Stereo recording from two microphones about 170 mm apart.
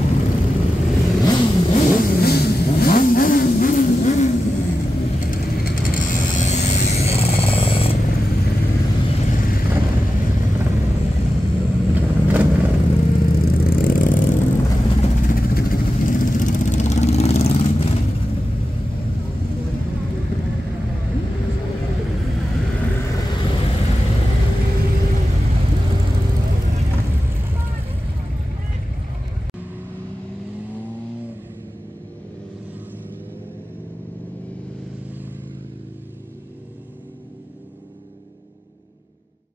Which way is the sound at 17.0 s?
40° left (ahead or behind).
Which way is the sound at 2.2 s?
65° left (ahead or behind).